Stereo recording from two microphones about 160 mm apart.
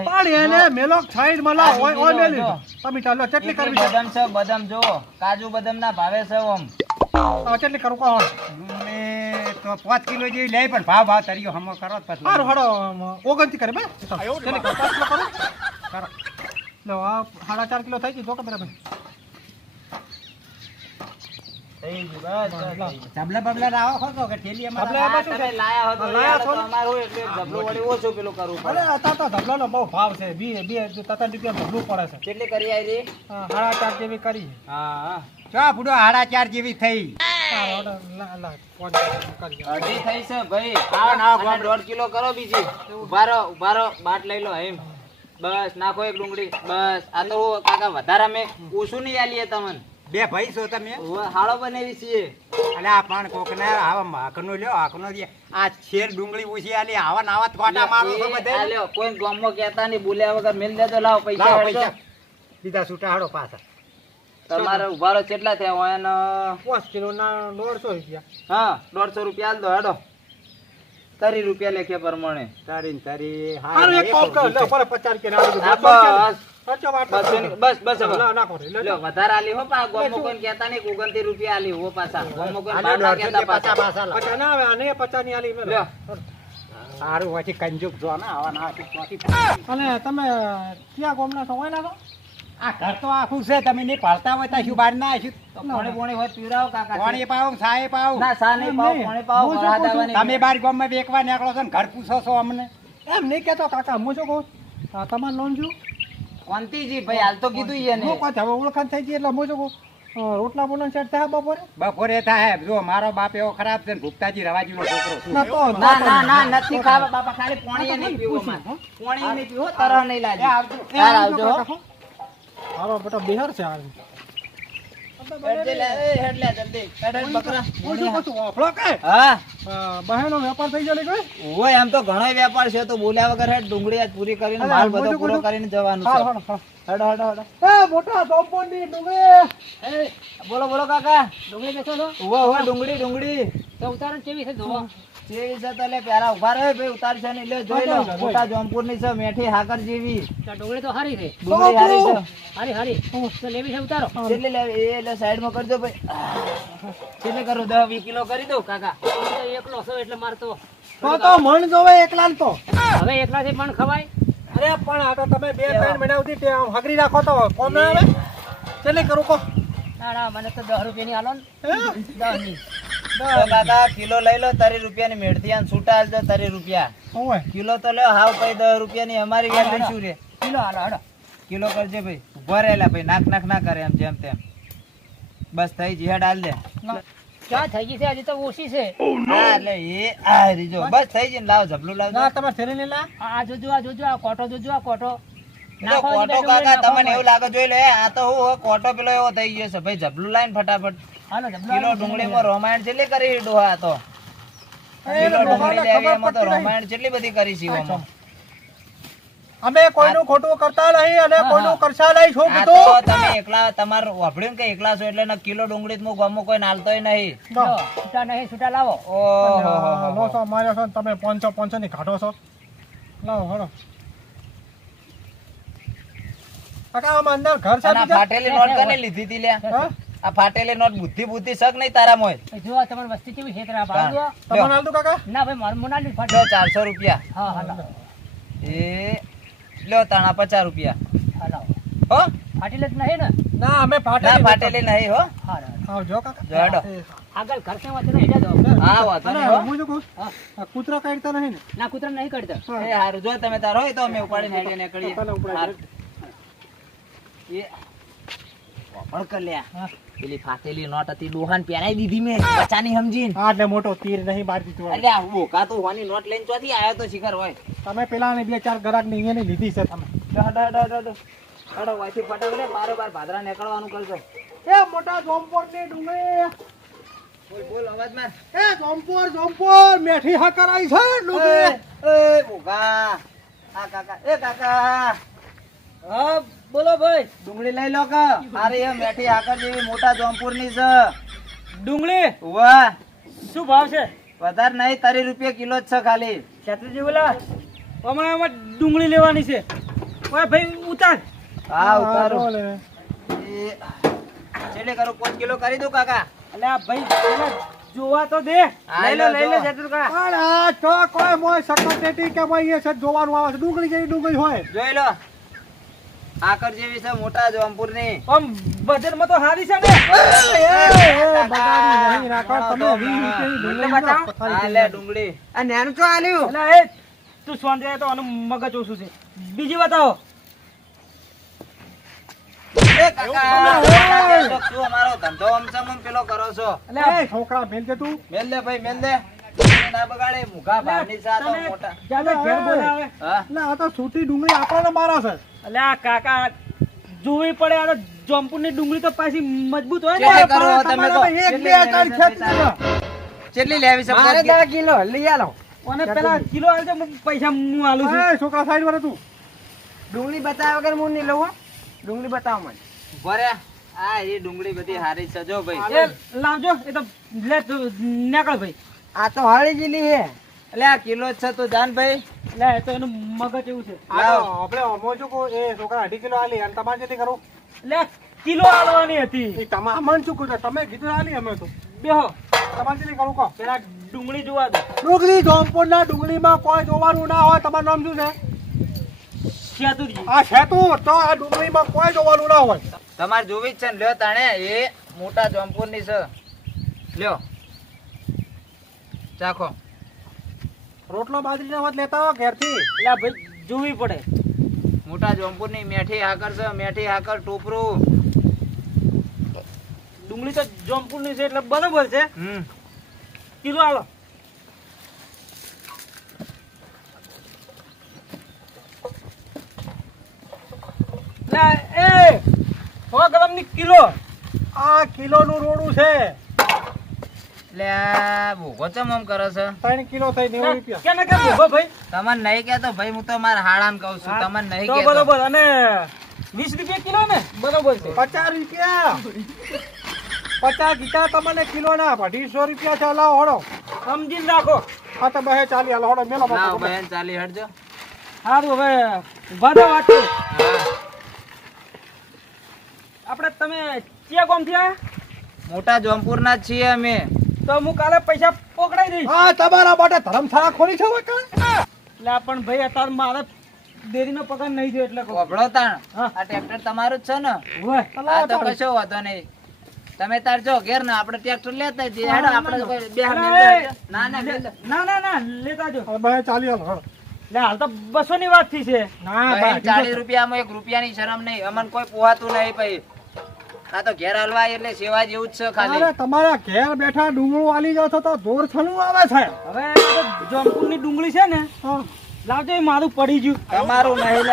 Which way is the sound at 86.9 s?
20° right (ahead or behind).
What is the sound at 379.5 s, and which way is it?
Speech, 20° right (ahead or behind).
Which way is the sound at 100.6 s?
30° right (ahead or behind).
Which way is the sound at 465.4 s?
Centre (ahead or behind).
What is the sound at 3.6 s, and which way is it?
A man's voice, 15° right (ahead or behind).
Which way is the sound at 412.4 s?
5° right (ahead or behind).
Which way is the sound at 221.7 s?
35° right (ahead or behind).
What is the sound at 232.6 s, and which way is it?
Speech, 15° right (ahead or behind).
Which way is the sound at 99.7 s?
5° right (ahead or behind).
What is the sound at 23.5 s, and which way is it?
Speech, 30° right (ahead or behind).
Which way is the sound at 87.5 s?
10° right (ahead or behind).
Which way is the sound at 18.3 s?
30° right (ahead or behind).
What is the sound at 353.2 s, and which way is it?
Speech, centre (ahead or behind).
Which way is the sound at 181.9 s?
10° right (ahead or behind).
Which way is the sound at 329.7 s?
5° left (ahead or behind).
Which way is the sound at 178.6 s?
45° right (ahead or behind).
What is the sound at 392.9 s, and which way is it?
Speech, centre (ahead or behind).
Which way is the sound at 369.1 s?
10° right (ahead or behind).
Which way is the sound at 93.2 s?
30° right (ahead or behind).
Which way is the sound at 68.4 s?
Centre (ahead or behind).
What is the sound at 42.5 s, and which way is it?
Speech, 10° right (ahead or behind).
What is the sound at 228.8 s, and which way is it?
Speech, 55° right (ahead or behind).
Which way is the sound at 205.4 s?
25° right (ahead or behind).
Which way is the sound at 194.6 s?
15° right (ahead or behind).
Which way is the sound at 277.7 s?
90° right.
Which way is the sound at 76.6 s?
45° right (ahead or behind).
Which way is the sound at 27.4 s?
30° right (ahead or behind).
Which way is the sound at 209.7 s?
25° right (ahead or behind).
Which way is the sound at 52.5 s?
15° right (ahead or behind).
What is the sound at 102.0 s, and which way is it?
A man's voice, 10° right (ahead or behind).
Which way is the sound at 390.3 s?
20° right (ahead or behind).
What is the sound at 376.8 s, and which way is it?
Speech, 10° right (ahead or behind).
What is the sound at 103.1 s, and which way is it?
Speech, 45° right (ahead or behind).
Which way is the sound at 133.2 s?
20° right (ahead or behind).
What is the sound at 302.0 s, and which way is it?
Speech, 15° right (ahead or behind).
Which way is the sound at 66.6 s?
45° right (ahead or behind).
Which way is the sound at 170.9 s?
15° right (ahead or behind).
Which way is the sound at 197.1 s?
55° right (ahead or behind).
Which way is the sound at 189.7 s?
50° right (ahead or behind).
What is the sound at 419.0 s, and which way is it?
Chicken, 5° right (ahead or behind).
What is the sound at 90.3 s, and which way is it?
Speech, 15° right (ahead or behind).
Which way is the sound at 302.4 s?
25° right (ahead or behind).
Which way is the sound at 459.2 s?
25° right (ahead or behind).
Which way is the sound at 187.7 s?
20° right (ahead or behind).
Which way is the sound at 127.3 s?
10° right (ahead or behind).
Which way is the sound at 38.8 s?
10° right (ahead or behind).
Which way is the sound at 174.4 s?
45° right (ahead or behind).